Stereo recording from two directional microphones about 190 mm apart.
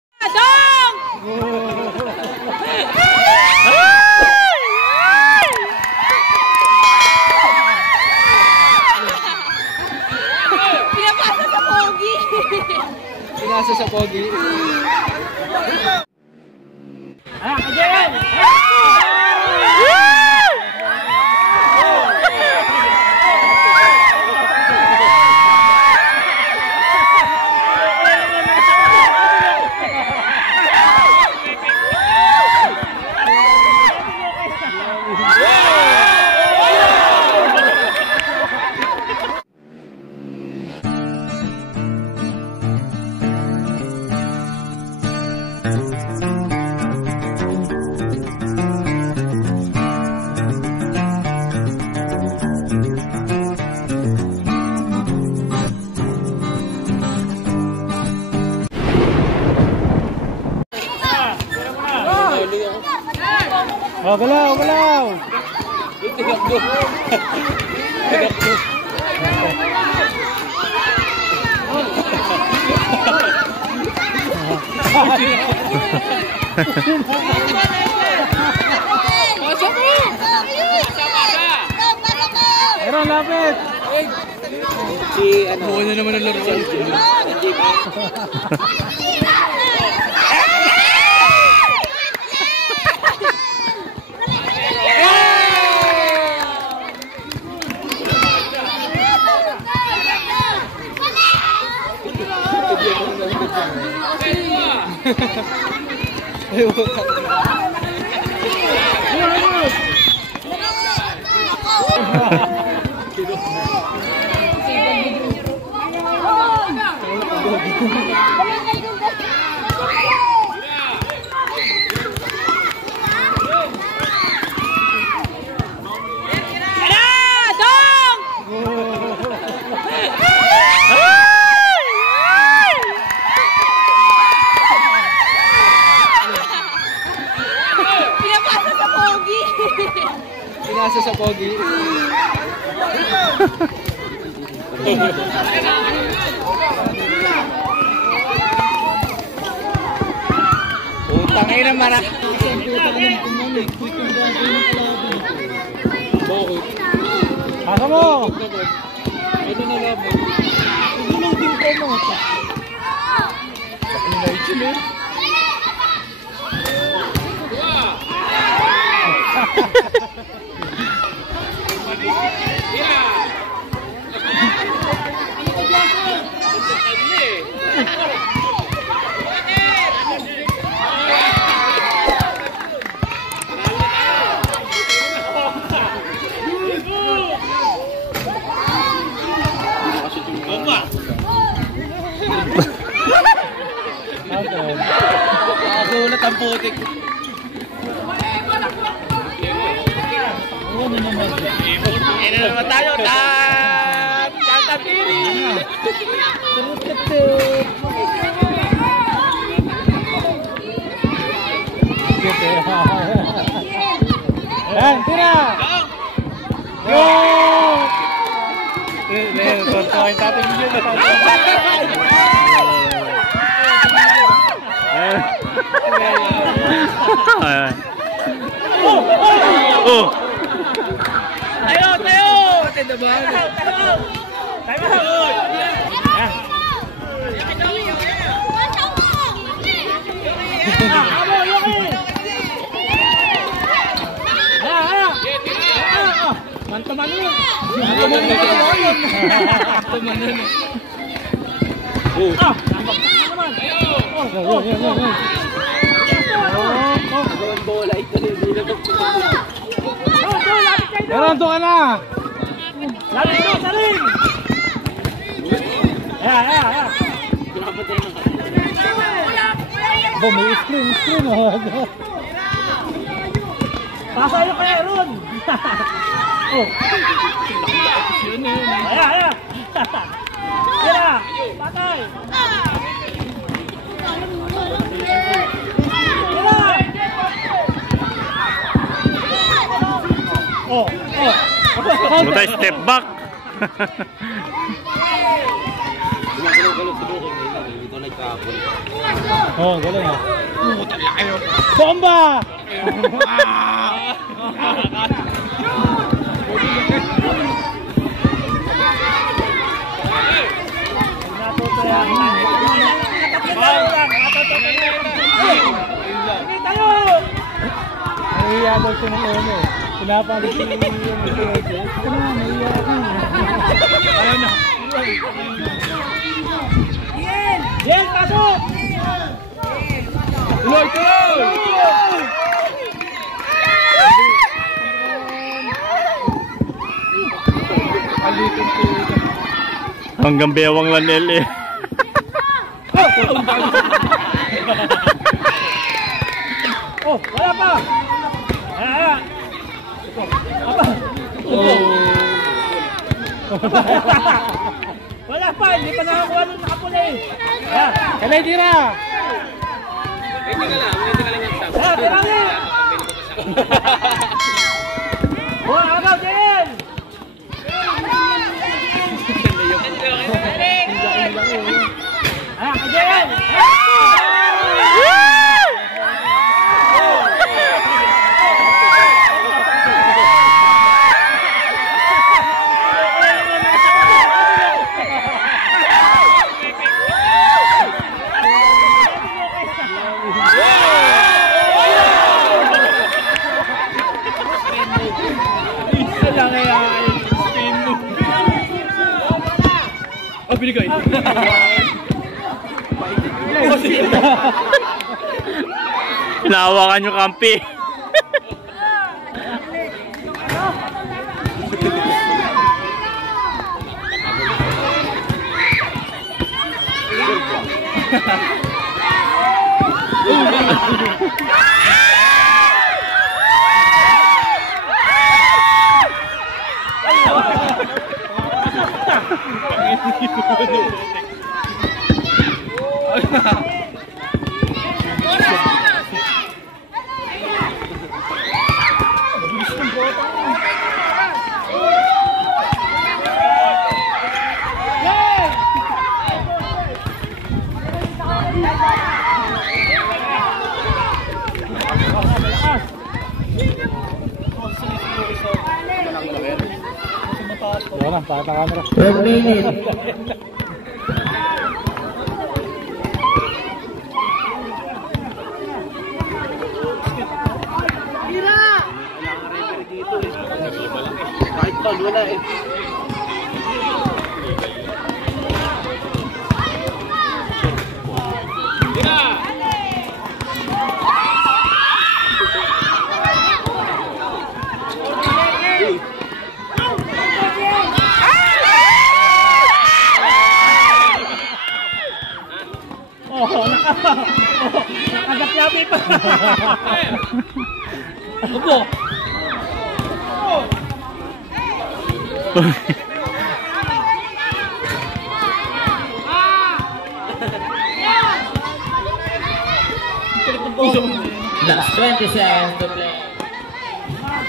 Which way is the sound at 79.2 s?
40° left (ahead or behind).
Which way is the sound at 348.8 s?
30° right (ahead or behind).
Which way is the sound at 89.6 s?
55° left (ahead or behind).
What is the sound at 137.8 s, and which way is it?
Run, 60° left (ahead or behind).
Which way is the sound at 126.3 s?
70° left (ahead or behind).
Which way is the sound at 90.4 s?
45° left (ahead or behind).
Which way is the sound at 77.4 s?
60° left (ahead or behind).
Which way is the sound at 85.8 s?
50° left (ahead or behind).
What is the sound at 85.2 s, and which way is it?
Speech, 30° left (ahead or behind).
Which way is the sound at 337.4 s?
65° left (ahead or behind).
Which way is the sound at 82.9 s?
15° right (ahead or behind).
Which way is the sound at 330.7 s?
65° left (ahead or behind).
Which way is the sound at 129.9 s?
45° left (ahead or behind).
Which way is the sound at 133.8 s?
55° left (ahead or behind).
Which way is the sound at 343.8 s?
5° left (ahead or behind).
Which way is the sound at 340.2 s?
5° left (ahead or behind).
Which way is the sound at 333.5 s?
70° left (ahead or behind).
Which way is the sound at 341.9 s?
Centre (ahead or behind).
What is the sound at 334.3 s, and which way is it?
Run, 60° left (ahead or behind).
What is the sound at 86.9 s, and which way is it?
Speech, 60° left (ahead or behind).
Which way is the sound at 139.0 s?
50° left (ahead or behind).